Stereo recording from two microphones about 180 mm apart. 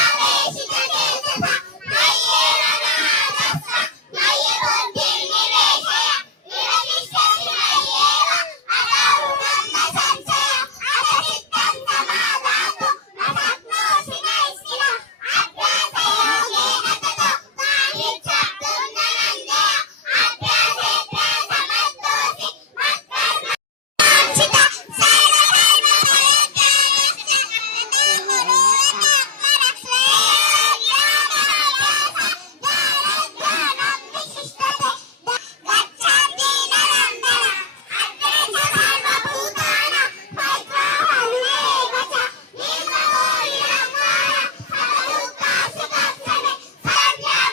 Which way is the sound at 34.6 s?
10° left (ahead or behind).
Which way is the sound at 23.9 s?
25° right (ahead or behind).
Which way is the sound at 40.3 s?
10° right (ahead or behind).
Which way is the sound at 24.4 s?
35° right (ahead or behind).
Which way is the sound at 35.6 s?
35° right (ahead or behind).